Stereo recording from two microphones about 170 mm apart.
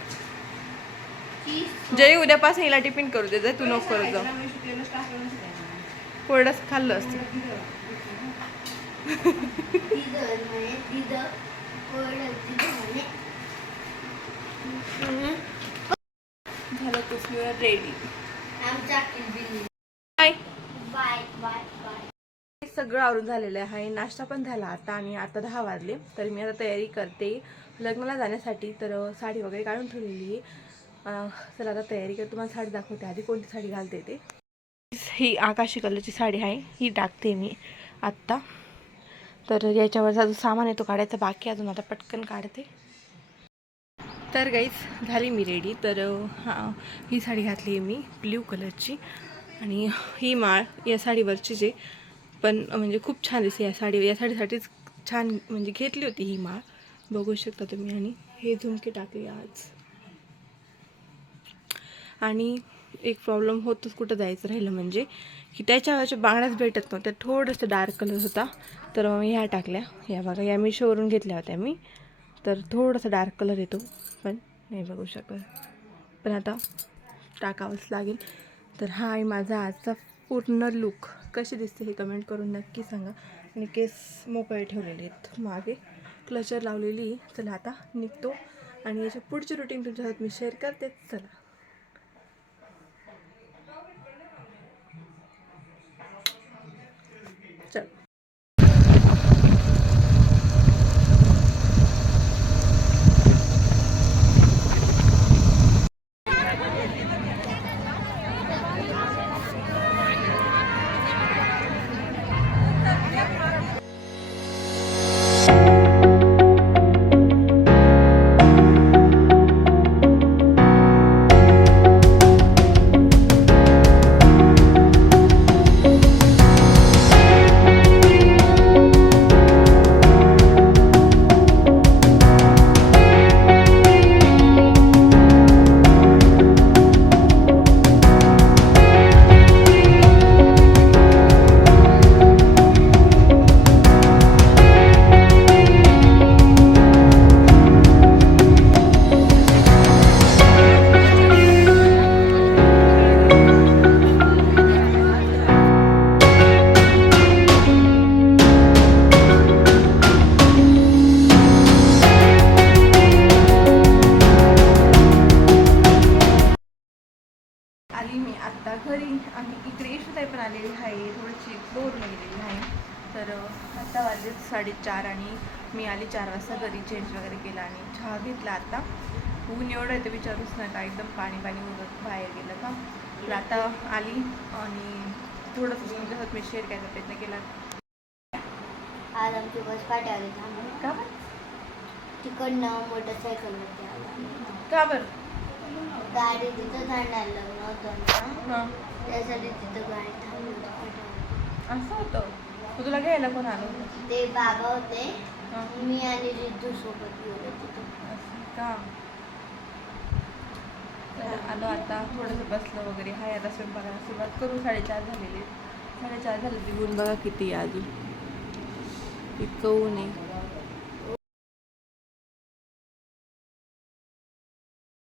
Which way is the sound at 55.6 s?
35° right (ahead or behind).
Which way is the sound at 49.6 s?
30° right (ahead or behind).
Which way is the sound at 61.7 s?
35° right (ahead or behind).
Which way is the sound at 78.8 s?
15° right (ahead or behind).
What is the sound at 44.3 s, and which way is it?
Speech, 20° right (ahead or behind).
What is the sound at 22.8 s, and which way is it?
Speech, 5° left (ahead or behind).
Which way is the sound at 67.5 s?
10° right (ahead or behind).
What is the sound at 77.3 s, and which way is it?
A woman's voice, 5° right (ahead or behind).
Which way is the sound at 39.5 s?
25° right (ahead or behind).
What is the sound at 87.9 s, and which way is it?
Speech, 20° right (ahead or behind).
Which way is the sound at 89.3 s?
20° right (ahead or behind).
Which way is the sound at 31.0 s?
5° left (ahead or behind).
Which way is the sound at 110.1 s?
90° right.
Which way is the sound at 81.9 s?
25° right (ahead or behind).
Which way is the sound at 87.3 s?
10° right (ahead or behind).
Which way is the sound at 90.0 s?
15° right (ahead or behind).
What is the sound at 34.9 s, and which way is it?
A woman's voice, 5° right (ahead or behind).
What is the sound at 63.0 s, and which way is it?
A woman's voice, 40° right (ahead or behind).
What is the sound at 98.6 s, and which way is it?
Wind, centre (ahead or behind).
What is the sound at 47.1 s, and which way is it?
Speech, 20° right (ahead or behind).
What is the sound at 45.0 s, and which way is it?
A woman's voice, 25° right (ahead or behind).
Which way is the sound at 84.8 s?
25° right (ahead or behind).